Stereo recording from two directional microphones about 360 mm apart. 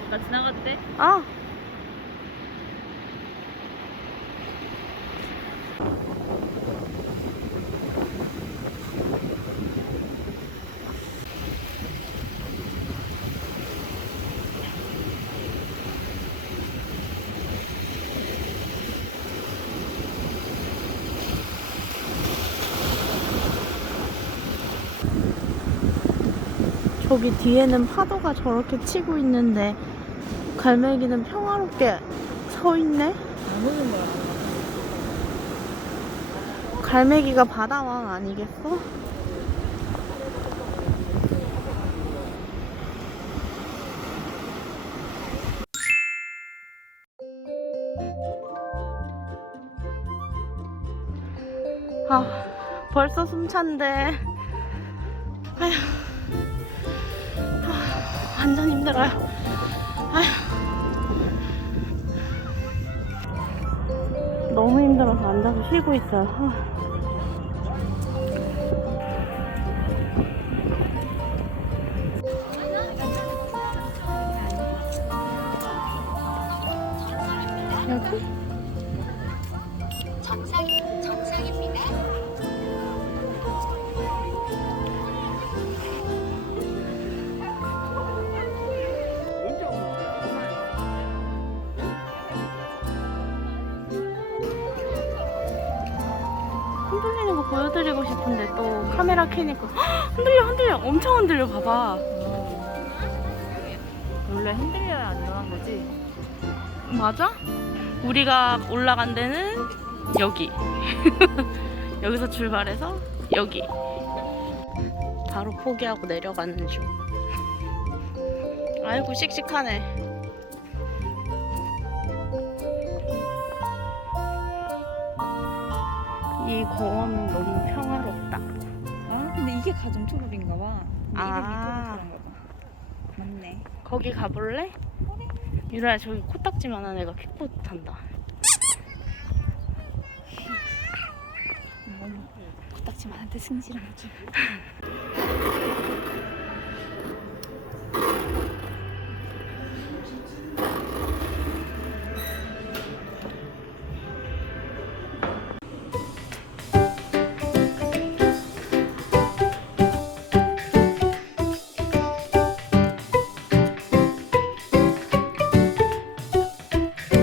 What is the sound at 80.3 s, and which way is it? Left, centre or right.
Music, centre.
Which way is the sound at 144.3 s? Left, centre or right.
Centre.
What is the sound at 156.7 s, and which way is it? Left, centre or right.
Music, centre.